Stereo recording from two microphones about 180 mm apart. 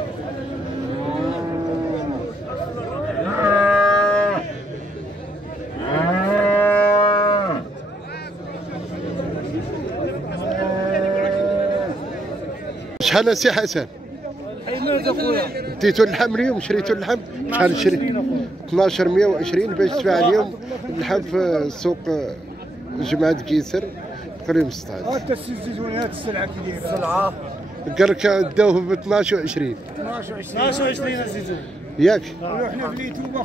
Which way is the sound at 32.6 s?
45° right (ahead or behind).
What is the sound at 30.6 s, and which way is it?
A man's voice, 70° left (ahead or behind).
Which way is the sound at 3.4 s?
5° right (ahead or behind).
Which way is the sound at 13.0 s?
Centre (ahead or behind).